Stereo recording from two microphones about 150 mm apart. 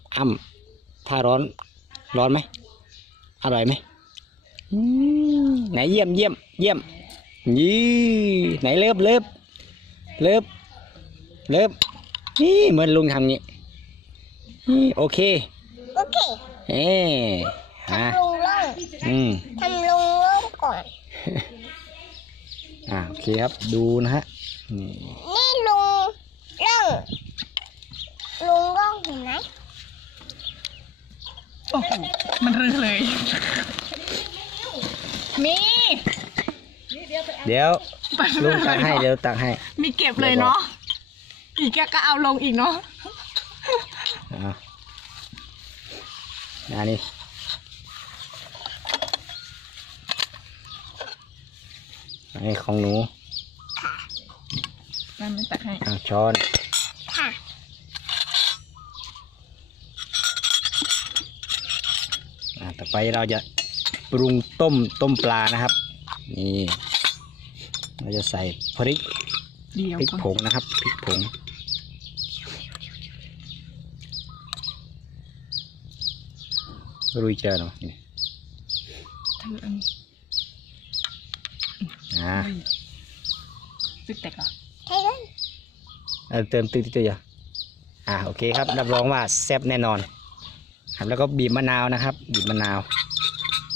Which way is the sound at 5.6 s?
35° right (ahead or behind).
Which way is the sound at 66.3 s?
35° right (ahead or behind).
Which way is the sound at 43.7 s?
15° right (ahead or behind).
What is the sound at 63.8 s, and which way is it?
Chicken, 25° right (ahead or behind).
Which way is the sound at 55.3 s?
25° right (ahead or behind).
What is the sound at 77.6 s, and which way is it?
Speech, 35° right (ahead or behind).